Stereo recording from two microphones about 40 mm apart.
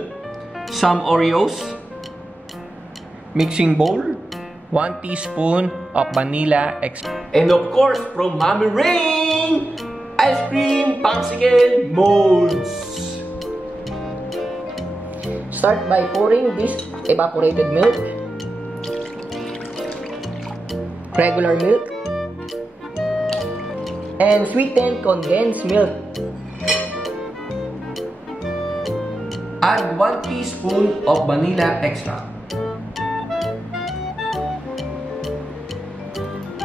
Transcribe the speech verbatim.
some Oreos, mixing bowl, one teaspoon of vanilla extract, and of course from Mommy Rain, ice cream popsicle molds. Start by pouring this evaporated milk, regular milk, and sweetened condensed milk. Add one teaspoon of vanilla extract.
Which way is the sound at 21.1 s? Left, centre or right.
Right.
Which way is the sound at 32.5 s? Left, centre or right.
Centre.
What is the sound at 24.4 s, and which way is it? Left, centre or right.
Speech, right.